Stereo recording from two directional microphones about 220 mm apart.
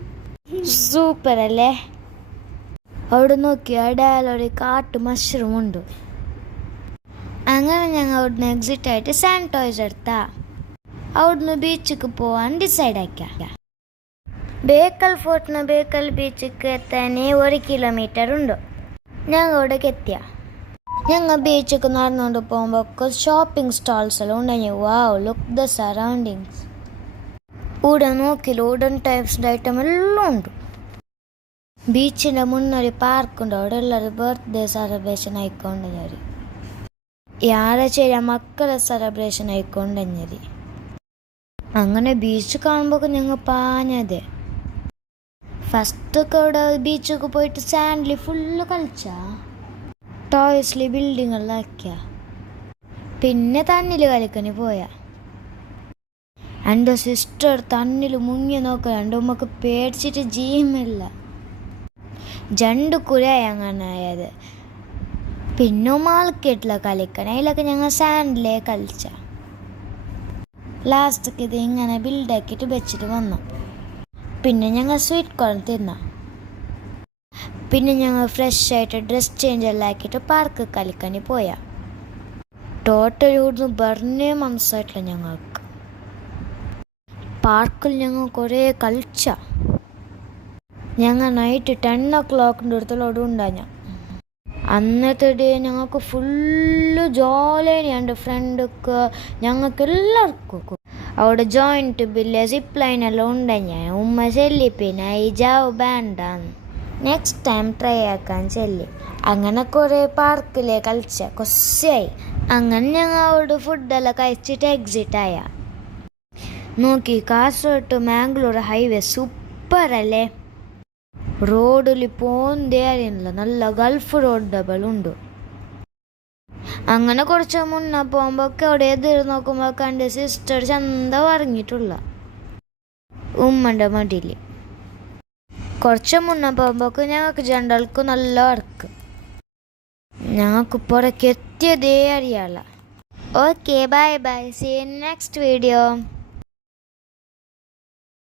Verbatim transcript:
Super അല്ലേ? അവിടെ നോക്കി അടയാളൊരു കാട്ട് മഷ്റൂം ഉണ്ട്. അങ്ങനെ ഞങ്ങൾ അവിടുന്ന് എക്സിറ്റ് ആയിട്ട് സാൻഡ് ടോയ്സ് എടുത്താ അവിടുന്ന് ബീച്ചിക്ക് പോവാൻ ഡിസൈഡ് ആക്കിയ. ബേക്കൽ ഫോർട്ടിന് ബേക്കൽ ബീച്ചിക്ക് എത്താനേ ഒരു കിലോമീറ്റർ ഉണ്ട്. ഞങ്ങൾ അവിടേക്ക് എത്തിയ ഞങ്ങൾ ബീച്ചിക്ക് നടന്നുകൊണ്ട് പോകുമ്പോൾ ഷോപ്പിംഗ് സ്റ്റാൾസ് എല്ലാം ഉണ്ടായി. വാവ്, ലുക്ക് ദ സറൗണ്ടിങ്സ്. ഇവിടെ നോക്കില്ല വുഡൻ ടൈപ്സിൻ്റെ ഐറ്റം എല്ലാം ഉണ്ട്. ബീച്ചിൻ്റെ മുന്നൊരു പാർക്കുണ്ട്. അവിടെ എല്ലാവരും ബർത്ത്ഡേ സെലിബ്രേഷൻ ആയിക്കൊണ്ടഞ്ഞത്. ഞായറാഴ്ച മക്കളെ സെലിബ്രേഷൻ ആയിക്കൊണ്ടഞ്ഞത്. അങ്ങനെ ബീച്ച് കാണുമ്പോൾ ഞങ്ങൾ പാഞ്ഞത്. ഫസ്റ്റൊക്കെ അവിടെ ബീച്ചൊക്കെ പോയിട്ട് സാൻഡിൽ ഫുള്ള് കളിച്ചാ, ടോയ്സിൽ ബിൽഡിങ്ങെല്ലാക്കിയ, പിന്നെ തണ്ണിൽ കളിക്കണി പോയാ. എൻ്റെ സിസ്റ്റർ തണ്ണിൽ മുങ്ങി നോക്കുക. എൻ്റെ ഉമ്മക്ക് പേടിച്ചിട്ട് ജീവമില്ല. ജണ്ട് കുരയായി അങ്ങനെ ആയത്. പിന്നെ മാൾക്കെട്ടില്ല കളിക്കണം. അതിലൊക്കെ ഞങ്ങൾ സാൻഡിലേ കളിച്ച. ലാസ്റ്റൊക്കെ ഇത് ഇങ്ങനെ ബിൽഡാക്കിയിട്ട് വെച്ചിട്ട് വന്നു. പിന്നെ ഞങ്ങൾ സ്വീറ്റ് കോൺ തിന്ന. പിന്നെ ഞങ്ങൾ ഫ്രഷ് ആയിട്ട് ഡ്രസ് ചേഞ്ച് എല്ലാം ആക്കിയിട്ട് പാർക്ക് കളിക്കാൻ പോയാ. ടോട്ടൽ ഇവിടുന്ന് പറഞ്ഞേ മനസ്സായിട്ടില്ല ഞങ്ങൾക്ക്. പാർക്കിൽ ഞങ്ങൾ കുറേ കളിച്ച. ഞങ്ങൾ നൈറ്റ് ടെൻ ഓ ക്ലോക്കിൻ്റെ അടുത്തുള്ളവിടെ ഉണ്ടാഞ്ഞ. അന്നത്തെ ഡേ ഞങ്ങൾക്ക് ഫുള്ള് ജോലിയാണ്. എൻ്റെ ഫ്രണ്ടൊക്കെ ഞങ്ങൾക്ക് എല്ലാവർക്കും അവിടെ ജോയിൻറ്റ് ബില്ല് സിപ്പ് ലൈനെല്ലാം ഉണ്ടാഞ്ഞ. ഉമ്മ ചെല്ലി പിന്നെ ഈ ജാവ് ബാൻഡാന്ന് നെക്സ്റ്റ് ടൈം ട്രൈ ആക്കാൻ ചെല്ലി. അങ്ങനെ കുറേ പാർക്കിലേ കളിച്ച കൊസ്സായി. അങ്ങനെ ഞങ്ങൾ അവിടെ ഫുഡെല്ലാം കഴിച്ചിട്ട് എക്സിറ്റ് ആയ. നോക്കി Kasaragod to Mangalore highway super അല്ലേ? റോഡിൽ പോന്തേ അറിയില്ല. നല്ല ഗൾഫ് റോഡ് ഡബിൾ ഉണ്ട്. അങ്ങനെ കുറച്ച് മുന്നേ പോകുമ്പോഴൊക്കെ അവിടെ എതിർ നോക്കുമ്പോൾ എൻ്റെ സിസ്റ്റർ ചന്ത പറഞ്ഞിട്ടുള്ള ഉമ്മൻ്റെ മടിയിൽ. കുറച്ച് മുന്നേ പോകുമ്പോഴൊക്കെ ഞങ്ങൾക്ക് രണ്ടാൾക്കും നല്ല വർക്ക്. ഞങ്ങൾക്ക് പുറക്ക് എത്തിയതേ അറിയാല. Okay, bye bye, see you next video.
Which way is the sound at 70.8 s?
25° right (ahead or behind).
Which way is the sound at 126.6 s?
40° right (ahead or behind).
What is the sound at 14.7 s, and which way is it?
Speech, 15° right (ahead or behind).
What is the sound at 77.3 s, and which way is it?
A woman's voice, 35° right (ahead or behind).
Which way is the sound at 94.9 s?
30° right (ahead or behind).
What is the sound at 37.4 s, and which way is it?
A woman's voice, 35° right (ahead or behind).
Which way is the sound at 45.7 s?
35° right (ahead or behind).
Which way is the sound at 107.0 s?
20° right (ahead or behind).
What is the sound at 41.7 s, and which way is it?
A woman's voice, 35° right (ahead or behind).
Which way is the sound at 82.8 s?
35° right (ahead or behind).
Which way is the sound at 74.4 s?
30° right (ahead or behind).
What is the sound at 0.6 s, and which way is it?
Speech, 30° right (ahead or behind).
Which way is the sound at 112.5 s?
40° right (ahead or behind).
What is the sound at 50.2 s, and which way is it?
Speech, 30° right (ahead or behind).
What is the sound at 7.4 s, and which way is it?
A child's voice, 35° right (ahead or behind).